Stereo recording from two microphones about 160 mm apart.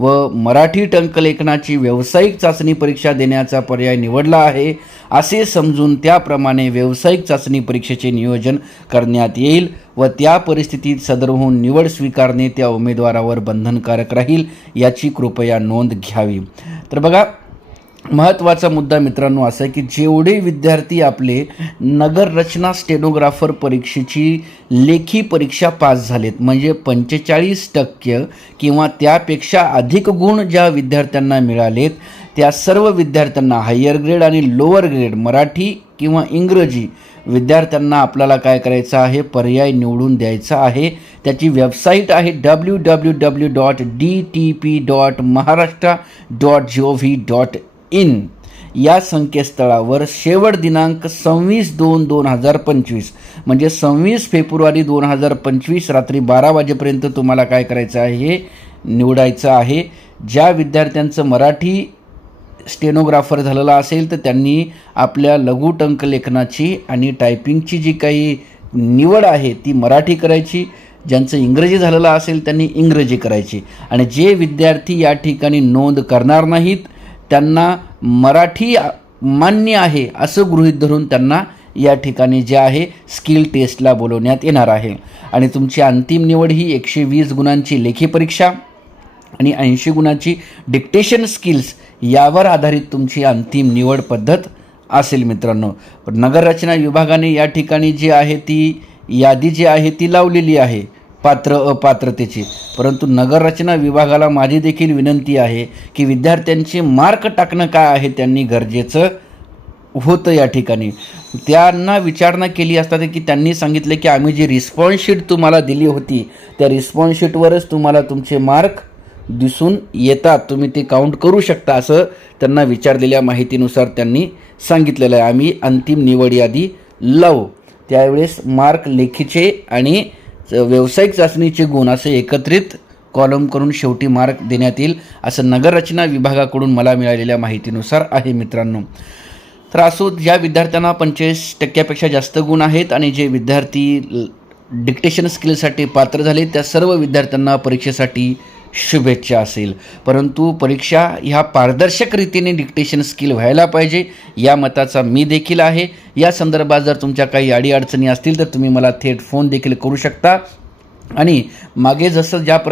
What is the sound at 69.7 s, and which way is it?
A man's voice, 10° left (ahead or behind).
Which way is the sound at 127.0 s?
Centre (ahead or behind).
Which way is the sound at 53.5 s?
5° right (ahead or behind).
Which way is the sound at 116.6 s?
10° right (ahead or behind).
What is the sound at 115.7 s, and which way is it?
Speech, 15° right (ahead or behind).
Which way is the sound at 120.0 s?
Centre (ahead or behind).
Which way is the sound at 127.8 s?
15° right (ahead or behind).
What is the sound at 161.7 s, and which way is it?
Speech, 15° left (ahead or behind).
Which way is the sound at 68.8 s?
15° left (ahead or behind).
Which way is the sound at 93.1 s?
10° left (ahead or behind).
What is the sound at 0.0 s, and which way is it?
Speech, centre (ahead or behind).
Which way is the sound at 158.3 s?
15° left (ahead or behind).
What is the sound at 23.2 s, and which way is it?
Speech, 5° right (ahead or behind).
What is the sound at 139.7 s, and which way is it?
Speech, centre (ahead or behind).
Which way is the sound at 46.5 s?
Centre (ahead or behind).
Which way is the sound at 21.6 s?
5° left (ahead or behind).